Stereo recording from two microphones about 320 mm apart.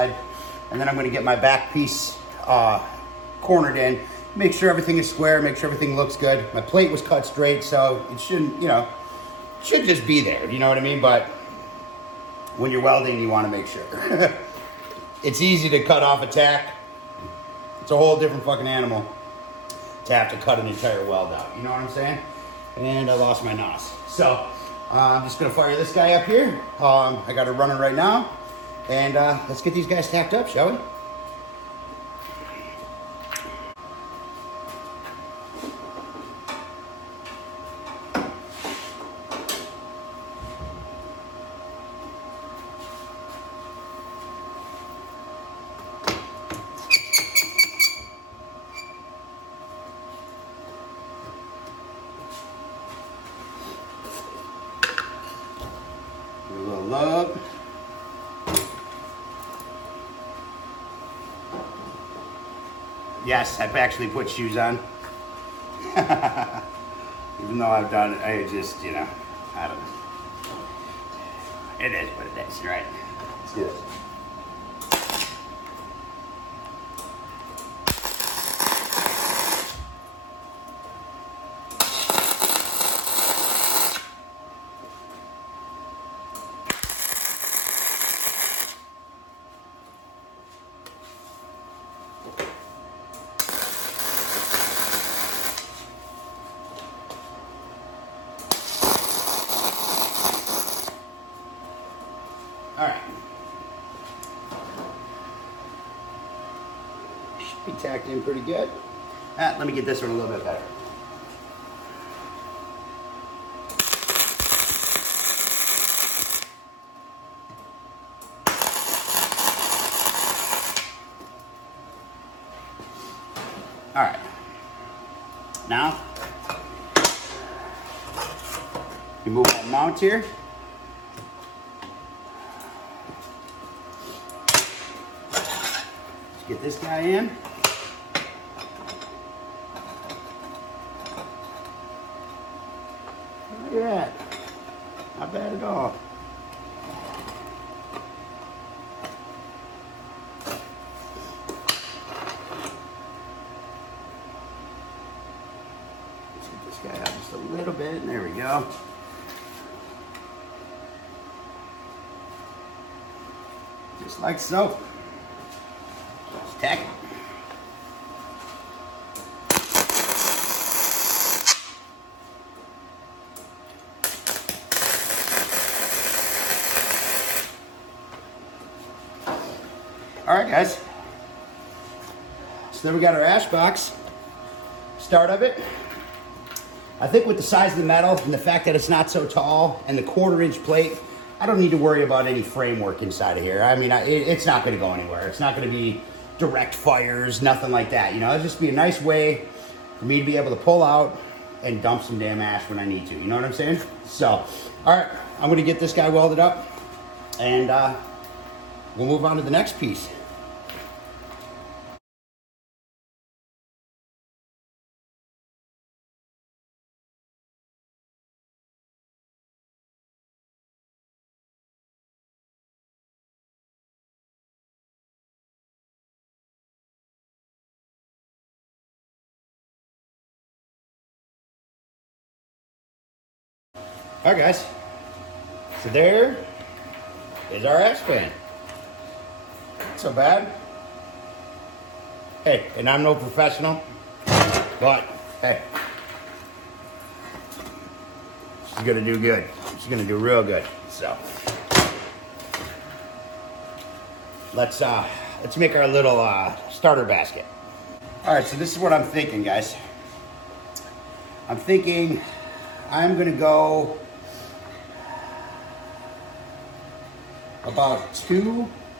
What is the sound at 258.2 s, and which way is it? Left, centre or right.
Speech, centre.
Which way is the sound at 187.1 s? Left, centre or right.
Centre.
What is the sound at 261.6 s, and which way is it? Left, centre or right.
Speech, centre.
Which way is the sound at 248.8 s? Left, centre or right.
Centre.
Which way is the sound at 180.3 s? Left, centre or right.
Centre.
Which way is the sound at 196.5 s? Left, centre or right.
Centre.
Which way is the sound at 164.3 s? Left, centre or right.
Centre.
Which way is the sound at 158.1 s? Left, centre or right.
Centre.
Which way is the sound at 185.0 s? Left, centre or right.
Centre.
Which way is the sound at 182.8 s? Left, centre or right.
Centre.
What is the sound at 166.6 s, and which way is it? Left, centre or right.
Speech, centre.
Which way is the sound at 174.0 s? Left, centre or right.
Centre.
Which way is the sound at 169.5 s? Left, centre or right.
Centre.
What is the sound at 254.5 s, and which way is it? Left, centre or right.
Speech, centre.